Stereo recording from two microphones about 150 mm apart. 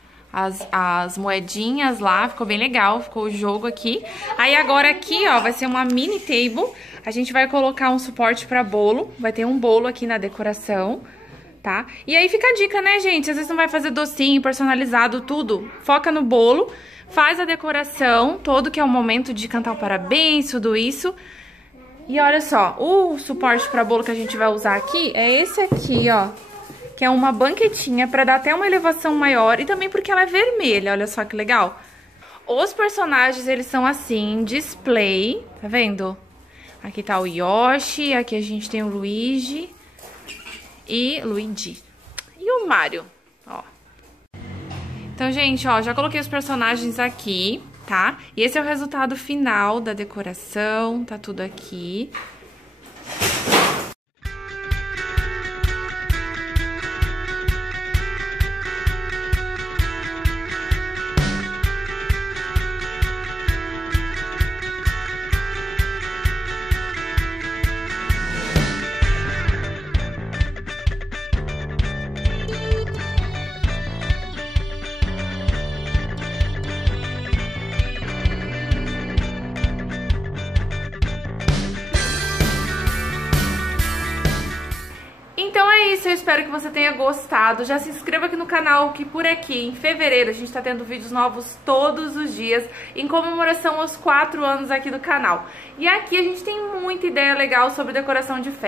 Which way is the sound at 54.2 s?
Centre (ahead or behind).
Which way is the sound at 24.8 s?
25° right (ahead or behind).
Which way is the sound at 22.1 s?
25° right (ahead or behind).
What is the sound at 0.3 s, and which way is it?
A woman's voice, centre (ahead or behind).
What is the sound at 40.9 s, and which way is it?
Speech, 5° right (ahead or behind).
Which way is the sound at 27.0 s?
10° right (ahead or behind).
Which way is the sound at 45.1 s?
Centre (ahead or behind).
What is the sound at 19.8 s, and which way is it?
Speech, 5° right (ahead or behind).